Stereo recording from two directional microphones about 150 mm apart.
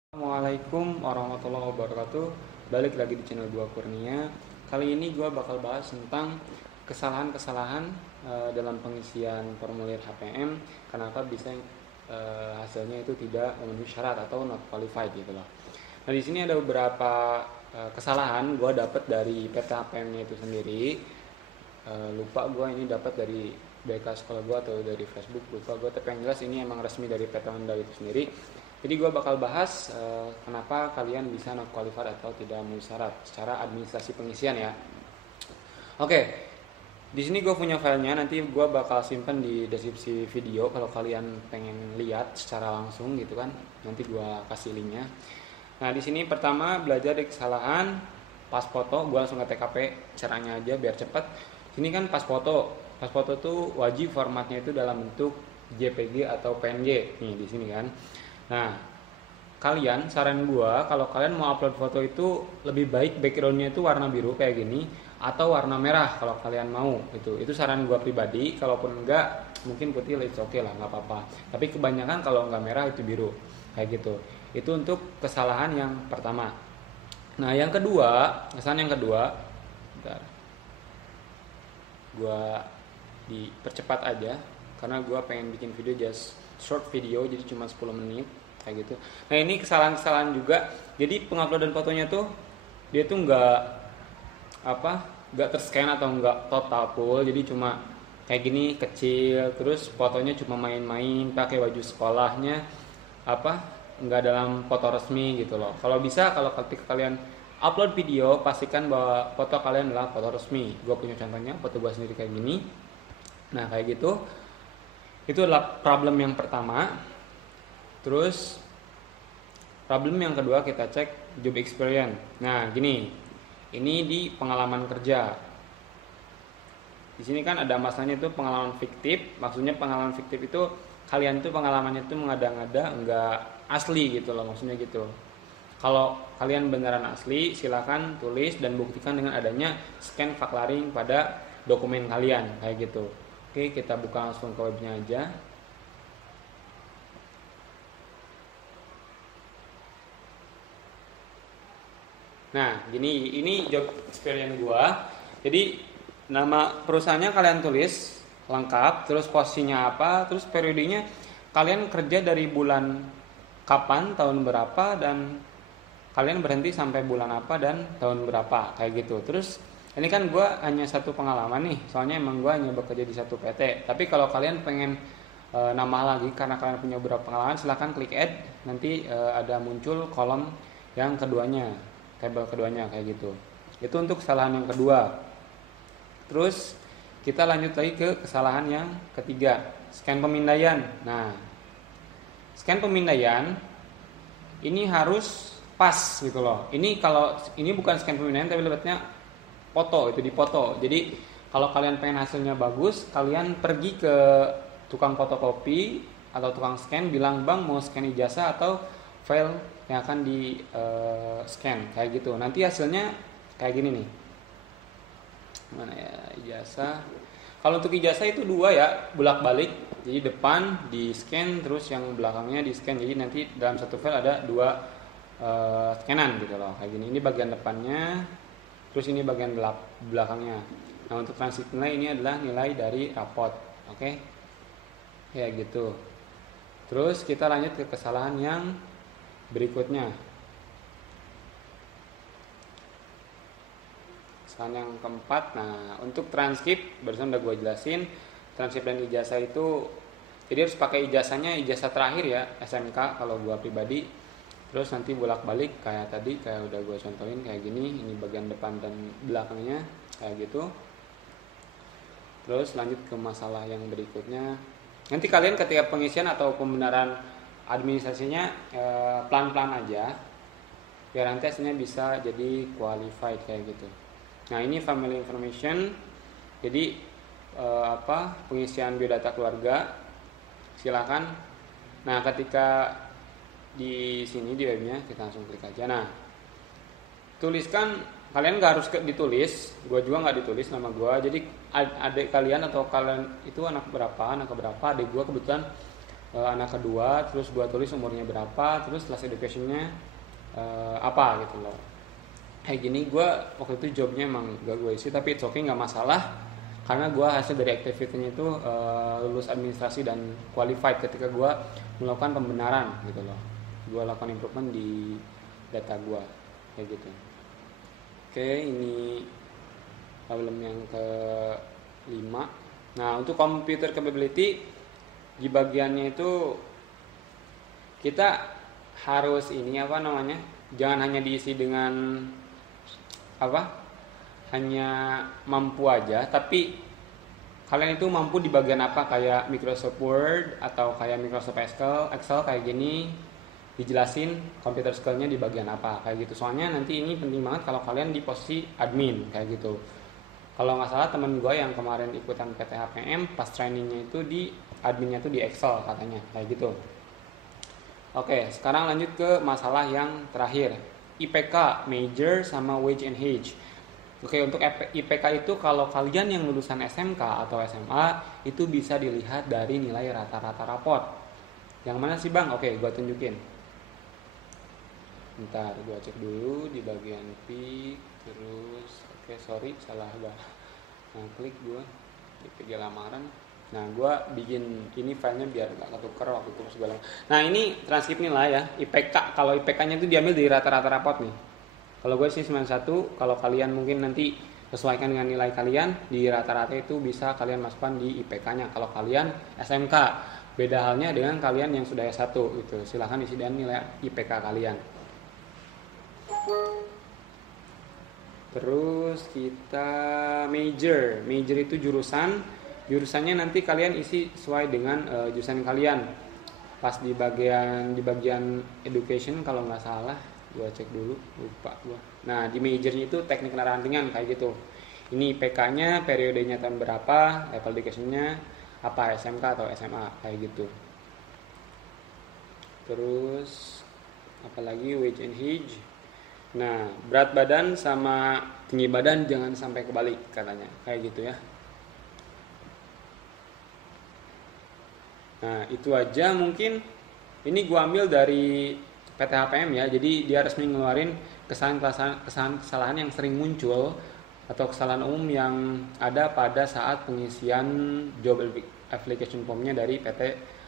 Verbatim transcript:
Assalamualaikum warahmatullahi wabarakatuh. Balik lagi di channel gua Kurnia. Kali ini gua bakal bahas tentang kesalahan-kesalahan e, dalam pengisian formulir H P M. Kenapa bisa e, hasilnya itu tidak memenuhi syarat atau not qualified gitu loh. Nah, di sini ada beberapa e, kesalahan gua dapat dari P T H P M-nya itu sendiri. E, lupa gua ini dapat dari B K sekolah gua atau dari Facebook, lupa gua, tapi yang jelas ini emang resmi dari P T Honda itu sendiri. Jadi gue bakal bahas uh, kenapa kalian bisa not qualified atau tidak memenuhi syarat secara administrasi pengisian ya. Oke, di sini gue punya filenya, nanti gue bakal simpen di deskripsi video kalau kalian pengen lihat secara langsung gitu kan. Nanti gue kasih linknya. Nah di sini pertama belajar dari kesalahan pas foto, gue langsung ke T K P, caranya aja biar cepet. Sini kan pas foto, pas foto tuh wajib formatnya itu dalam bentuk J P G atau P N G nih di sini kan. Nah, kalian saran gua kalau kalian mau upload foto itu lebih baik backgroundnya itu warna biru kayak gini atau warna merah kalau kalian mau itu. Itu saran gua pribadi. Kalaupun enggak, mungkin putih it's oke okay lah, nggak apa-apa. Tapi kebanyakan kalau nggak merah itu biru kayak gitu. Itu untuk kesalahan yang pertama. Nah, yang kedua, kesalahan yang kedua, bentar, gua dipercepat aja karena gua pengen bikin video just short video, jadi cuma sepuluh menit kayak gitu. Nah ini kesalahan-kesalahan juga. Jadi penguploadan fotonya tuh dia tuh nggak apa, nggak terscan atau nggak total full. Jadi cuma kayak gini kecil. Terus fotonya cuma main-main, pakai baju sekolahnya apa, nggak dalam foto resmi gitu loh. Kalau bisa kalau ketika kalian upload video pastikan bahwa foto kalian adalah foto resmi. Gue punya contohnya, foto gue sendiri kayak gini. Nah kayak gitu. Itu adalah problem yang pertama. Terus problem yang kedua kita cek job experience. Nah gini, ini di pengalaman kerja. Di sini kan ada masalahnya itu pengalaman fiktif. Maksudnya pengalaman fiktif itu kalian tuh pengalamannya tuh mengada-ngada, enggak asli gitu loh, maksudnya gitu. Kalau kalian beneran asli, silakan tulis dan buktikan dengan adanya scan faklaring pada dokumen kalian kayak gitu. Oke, kita buka langsung ke webnya aja. Nah, gini, ini job experience gua. Jadi nama perusahaannya kalian tulis lengkap, terus posisinya apa, terus periodenya kalian kerja dari bulan kapan, tahun berapa, dan kalian berhenti sampai bulan apa dan tahun berapa kayak gitu. Terus ini kan gua hanya satu pengalaman nih, soalnya emang gua hanya bekerja di satu P T. Tapi kalau kalian pengen e, nambah lagi karena kalian punya beberapa pengalaman, silahkan klik add. Nanti e, ada muncul kolom yang keduanya, tabel keduanya kayak gitu. Itu untuk kesalahan yang kedua. Terus kita lanjut lagi ke kesalahan yang ketiga, scan pemindaian. Nah, scan pemindaian ini harus pas gitu loh. Ini kalau ini bukan scan pemindaian tapi lebihnya foto, itu dipoto. Jadi kalau kalian pengen hasilnya bagus, kalian pergi ke tukang fotokopi atau tukang scan, bilang bang mau scan ijazah atau file yang akan di uh, scan kayak gitu. Nanti hasilnya kayak gini nih. Mana ya ijazah? Kalau untuk ijazah itu dua ya, bolak-balik. Jadi depan di scan, terus yang belakangnya di scan. Jadi nanti dalam satu file ada dua uh, scanan gitu loh kayak gini. Ini bagian depannya, terus ini bagian belakangnya. Nah untuk transit nilai ini adalah nilai dari rapot, oke? Okay? Ya gitu. Terus kita lanjut ke kesalahan yang berikutnya. Sekarang yang keempat, nah untuk transkrip barusan udah gue jelasin. Transkrip dan ijazah itu, jadi harus pakai ijazahnya ijazah terakhir ya, S M K kalau gue pribadi. Terus nanti bolak-balik kayak tadi, kayak udah gue contohin kayak gini, ini bagian depan dan belakangnya kayak gitu. Terus lanjut ke masalah yang berikutnya. Nanti kalian ketika pengisian atau pembenaran administrasinya eh, pelan-pelan aja, biar nanti hasilnya bisa jadi qualified kayak gitu. Nah ini family information, jadi eh, apa pengisian biodata keluarga, silakan. Nah ketika di sini di webnya kita langsung klik aja. Nah tuliskan, kalian nggak harus ditulis, gue juga nggak ditulis nama gue. Jadi adik kalian atau kalian itu anak berapa, anak berapa, adik gue kebetulan eh, anak kedua, terus gue tulis umurnya berapa, terus last educationnya eh, apa gitu loh. Kayak gini, gue waktu itu jobnya emang gak gue isi, tapi it's okay, gak masalah. Karena gue hasil dari activity-nya itu uh, lulus administrasi dan qualified ketika gue melakukan pembenaran gitu loh. Gue lakukan improvement di data gue kayak gitu. Oke, ini problem yang kelima. Nah untuk computer capability, di bagiannya itu kita harus ini apa namanya, jangan hanya diisi dengan apa hanya mampu aja, tapi kalian itu mampu di bagian apa, kayak Microsoft Word atau kayak Microsoft Excel, Excel kayak gini dijelasin computer skill-nya di bagian apa kayak gitu. Soalnya nanti ini penting banget kalau kalian di posisi admin kayak gitu. Kalau nggak salah temen gue yang kemarin ikutan P T H P M pas trainingnya itu di adminnya tuh di Excel katanya kayak gitu. Oke, sekarang lanjut ke masalah yang terakhir, I P K major sama wage and age. Oke, untuk I P K itu kalau kalian yang lulusan S M K atau S M A itu bisa dilihat dari nilai rata-rata raport. Yang mana sih bang? Oke, gue tunjukin. Bentar, gue cek dulu di bagian pick, terus oke sorry salah dah. Nah klik gue di tiga lamaran. Nah gue bikin ini filenya biar gak ketuker waktu itu segala. Nah ini transkrip nilai ya, I P K. Kalau I P K-nya itu diambil dari rata-rata raport nih. Kalau gue sih sembilan puluh satu, kalau kalian mungkin nanti sesuaikan dengan nilai kalian di rata-rata itu bisa kalian masukkan di I P K-nya. Kalau kalian S M K, beda halnya dengan kalian yang sudah S satu gitu. Silahkan isi dengan nilai I P K kalian. Terus kita major, major itu jurusan, jurusannya nanti kalian isi sesuai dengan uh, jurusan kalian. Pas di bagian di bagian education kalau nggak salah, gua cek dulu, lupa gua. Nah di majornya itu teknik kerantingan kayak gitu. Ini I P K-nya, periodenya tahun berapa, level education-nya apa, S M K atau S M A kayak gitu. Terus apalagi wage and age. Nah, berat badan sama tinggi badan jangan sampai kebalik katanya, kayak gitu ya. Nah, itu aja mungkin. Ini gua ambil dari P T H P M ya. Jadi dia resmi ngeluarin kesalahan-kesalahan kesalahan yang sering muncul atau kesalahan umum yang ada pada saat pengisian job application form-nya dari P T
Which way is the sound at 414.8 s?
30° right (ahead or behind).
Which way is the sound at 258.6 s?
35° right (ahead or behind).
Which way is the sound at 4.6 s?
35° right (ahead or behind).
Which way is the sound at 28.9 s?
35° right (ahead or behind).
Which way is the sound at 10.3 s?
30° right (ahead or behind).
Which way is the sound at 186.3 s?
30° right (ahead or behind).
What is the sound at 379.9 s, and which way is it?
Speech, 35° right (ahead or behind).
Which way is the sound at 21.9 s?
30° right (ahead or behind).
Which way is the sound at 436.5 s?
35° right (ahead or behind).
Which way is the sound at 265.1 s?
35° right (ahead or behind).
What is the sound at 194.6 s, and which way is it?
A man's voice, 30° right (ahead or behind).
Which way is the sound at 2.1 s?
35° right (ahead or behind).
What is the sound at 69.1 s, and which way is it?
Speech, 30° right (ahead or behind).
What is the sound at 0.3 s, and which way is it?
Speech, 30° right (ahead or behind).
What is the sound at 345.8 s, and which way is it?
Speech, 35° right (ahead or behind).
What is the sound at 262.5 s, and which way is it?
A man's voice, 35° right (ahead or behind).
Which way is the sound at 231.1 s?
35° right (ahead or behind).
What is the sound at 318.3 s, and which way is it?
Speech, 35° right (ahead or behind).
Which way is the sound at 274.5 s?
35° right (ahead or behind).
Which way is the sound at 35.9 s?
30° right (ahead or behind).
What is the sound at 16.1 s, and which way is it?
Speech, 30° right (ahead or behind).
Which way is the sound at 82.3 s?
35° right (ahead or behind).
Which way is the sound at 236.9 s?
35° right (ahead or behind).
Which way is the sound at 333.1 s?
35° right (ahead or behind).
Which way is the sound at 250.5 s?
35° right (ahead or behind).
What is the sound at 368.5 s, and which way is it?
Speech, 30° right (ahead or behind).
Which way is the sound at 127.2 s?
35° right (ahead or behind).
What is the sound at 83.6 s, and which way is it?
Speech, 35° right (ahead or behind).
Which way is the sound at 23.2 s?
30° right (ahead or behind).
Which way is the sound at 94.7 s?
35° right (ahead or behind).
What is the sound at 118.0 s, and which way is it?
A man's voice, 30° right (ahead or behind).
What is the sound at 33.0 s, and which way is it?
A man's voice, 30° right (ahead or behind).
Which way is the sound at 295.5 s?
30° right (ahead or behind).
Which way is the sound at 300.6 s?
35° right (ahead or behind).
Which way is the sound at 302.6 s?
35° right (ahead or behind).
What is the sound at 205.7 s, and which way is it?
A man's voice, 30° right (ahead or behind).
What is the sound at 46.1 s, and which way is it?
A man's voice, 30° right (ahead or behind).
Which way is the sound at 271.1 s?
35° right (ahead or behind).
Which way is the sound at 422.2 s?
35° right (ahead or behind).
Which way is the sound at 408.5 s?
30° right (ahead or behind).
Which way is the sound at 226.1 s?
35° right (ahead or behind).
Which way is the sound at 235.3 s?
30° right (ahead or behind).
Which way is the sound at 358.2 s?
35° right (ahead or behind).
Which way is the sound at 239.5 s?
35° right (ahead or behind).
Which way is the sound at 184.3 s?
35° right (ahead or behind).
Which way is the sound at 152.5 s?
35° right (ahead or behind).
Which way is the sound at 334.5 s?
35° right (ahead or behind).